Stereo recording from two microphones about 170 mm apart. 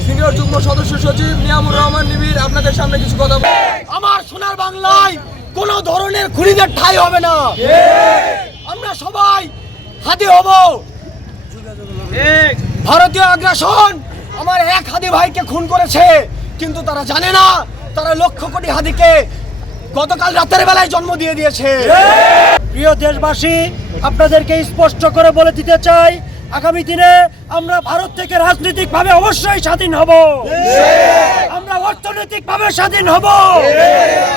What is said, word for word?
Senior যুগ্ম সদস্য সচিব নিয়ামুর রহমান নিবিড় আপনাদের সামনে কিছু কথা বলবেন। আমার সোনার বাংলায় কোনো ধরনের খুনিদের ঠাঁই হবে না। আমরা সবাই হাতে হব। ভারতীয় আগ্রাসন আমার এক হাদি ভাইকে খুন করেছে, কিন্তু তারা জানে না তারা লক্ষ কোটি হাদিকে গতকাল রাতের বেলায় জন্ম দিয়ে দিয়েছে। প্রিয় দেশবাসী, আপনাদেরকে স্পষ্ট করে বলে দিতে চাই, আগামী দিনে আমরা ভারত থেকে রাজনৈতিকভাবে অবশ্যই স্বাধীন হব, আমরা অর্থনৈতিকভাবে স্বাধীন হব।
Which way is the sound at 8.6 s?
5° left (ahead or behind).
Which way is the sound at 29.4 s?
25° left (ahead or behind).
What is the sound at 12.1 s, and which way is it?
Speech, 25° left (ahead or behind).